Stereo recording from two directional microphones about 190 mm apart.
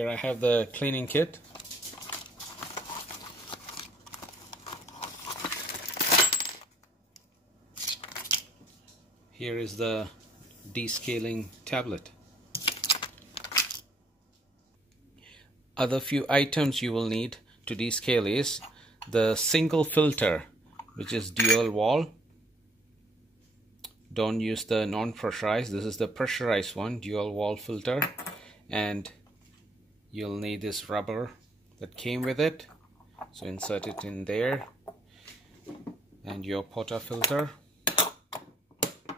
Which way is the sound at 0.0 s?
5° left (ahead or behind).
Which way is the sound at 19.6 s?
5° left (ahead or behind).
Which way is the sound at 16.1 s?
5° left (ahead or behind).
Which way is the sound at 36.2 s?
Centre (ahead or behind).